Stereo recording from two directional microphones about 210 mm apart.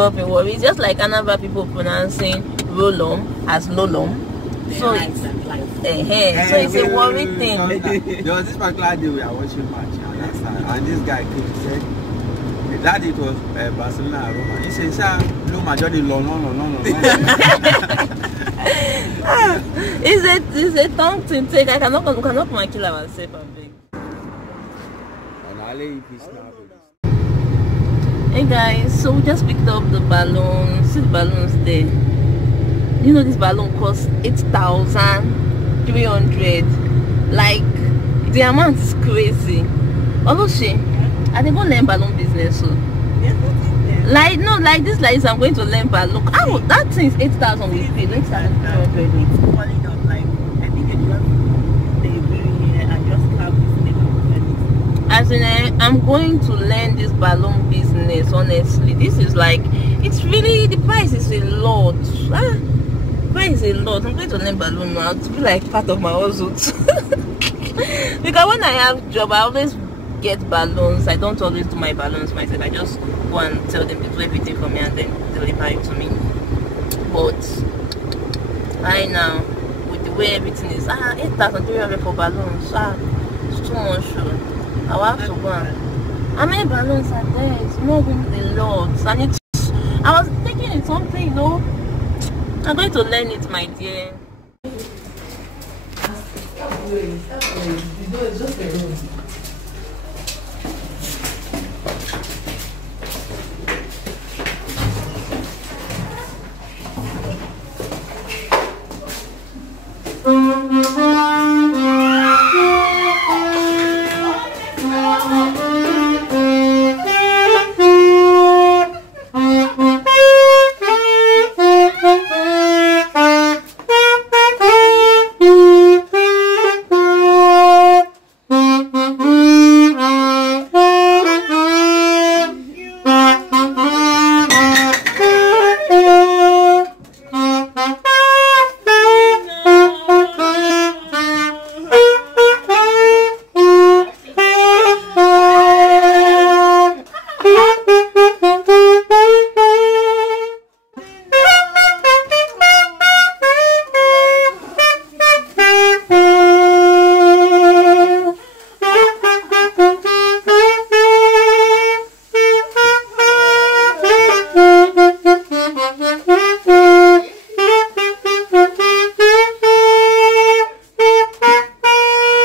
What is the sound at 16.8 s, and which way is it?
Speech, centre (ahead or behind).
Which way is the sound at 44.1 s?
Centre (ahead or behind).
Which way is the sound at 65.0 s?
10° right (ahead or behind).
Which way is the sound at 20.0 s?
10° right (ahead or behind).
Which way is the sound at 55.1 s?
Centre (ahead or behind).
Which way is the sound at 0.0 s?
10° right (ahead or behind).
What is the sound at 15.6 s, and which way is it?
Speech, 15° left (ahead or behind).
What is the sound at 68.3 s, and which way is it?
Speech, centre (ahead or behind).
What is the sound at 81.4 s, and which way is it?
Speech, 5° left (ahead or behind).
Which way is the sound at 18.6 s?
10° right (ahead or behind).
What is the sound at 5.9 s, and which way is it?
Speech, 10° right (ahead or behind).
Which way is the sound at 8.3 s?
20° left (ahead or behind).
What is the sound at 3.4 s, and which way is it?
Speech, 5° right (ahead or behind).